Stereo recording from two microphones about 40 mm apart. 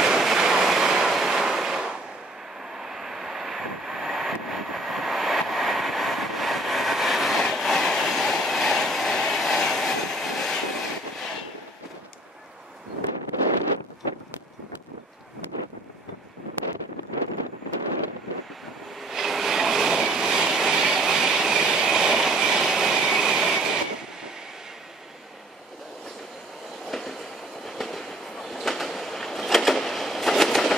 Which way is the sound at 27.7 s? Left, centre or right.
Centre.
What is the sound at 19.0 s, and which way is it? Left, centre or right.
Train, centre.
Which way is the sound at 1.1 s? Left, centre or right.
Centre.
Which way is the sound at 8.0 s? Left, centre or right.
Centre.